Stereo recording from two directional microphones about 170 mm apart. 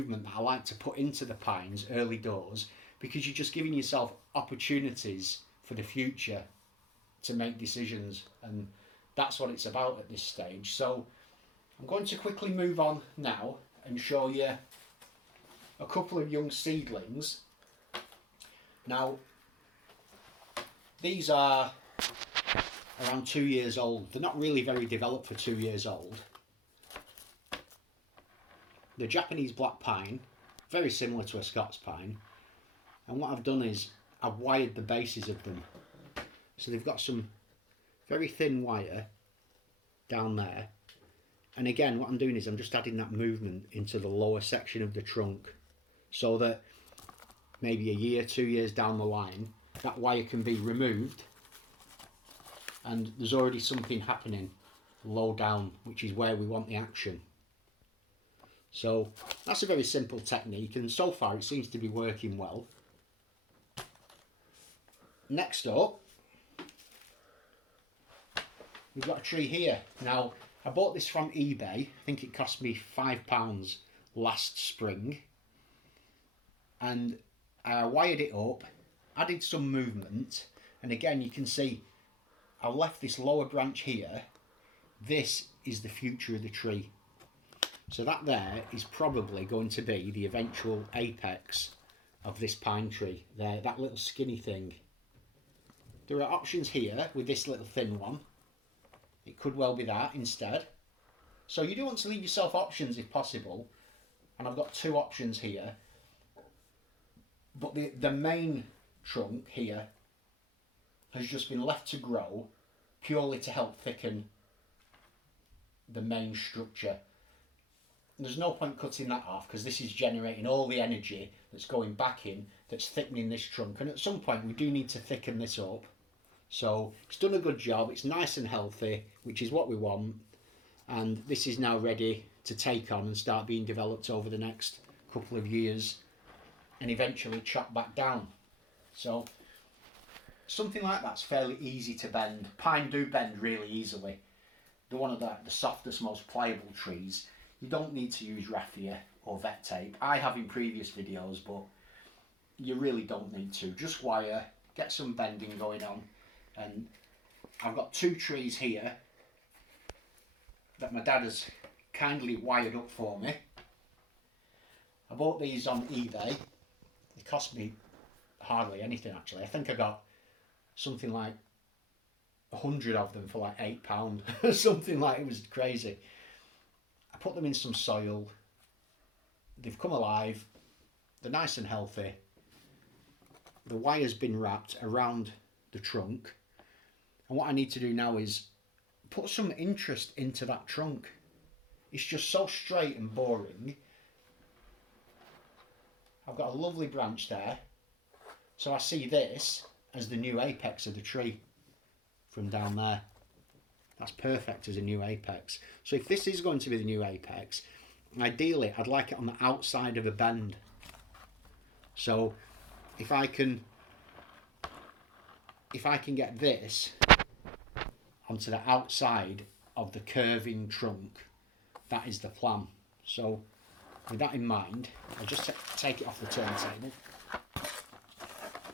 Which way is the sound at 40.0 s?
45° left (ahead or behind).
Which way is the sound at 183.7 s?
50° left (ahead or behind).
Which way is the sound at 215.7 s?
55° left (ahead or behind).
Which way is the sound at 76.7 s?
50° left (ahead or behind).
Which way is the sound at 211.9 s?
55° left (ahead or behind).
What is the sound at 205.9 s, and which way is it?
Speech, 55° left (ahead or behind).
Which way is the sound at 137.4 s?
40° left (ahead or behind).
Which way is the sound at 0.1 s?
45° left (ahead or behind).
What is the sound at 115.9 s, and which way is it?
Speech, 35° left (ahead or behind).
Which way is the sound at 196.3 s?
45° left (ahead or behind).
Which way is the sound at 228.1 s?
15° left (ahead or behind).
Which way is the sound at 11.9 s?
40° left (ahead or behind).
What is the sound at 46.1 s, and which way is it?
Speech, 40° left (ahead or behind).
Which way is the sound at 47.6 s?
45° left (ahead or behind).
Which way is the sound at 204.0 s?
60° left (ahead or behind).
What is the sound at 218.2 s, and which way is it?
Speech, 55° left (ahead or behind).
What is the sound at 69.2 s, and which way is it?
Speech, 45° left (ahead or behind).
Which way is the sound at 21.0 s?
35° left (ahead or behind).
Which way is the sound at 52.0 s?
10° left (ahead or behind).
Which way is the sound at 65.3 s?
50° left (ahead or behind).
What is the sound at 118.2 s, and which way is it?
Speech, 35° left (ahead or behind).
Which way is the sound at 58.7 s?
40° left (ahead or behind).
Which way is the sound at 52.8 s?
35° left (ahead or behind).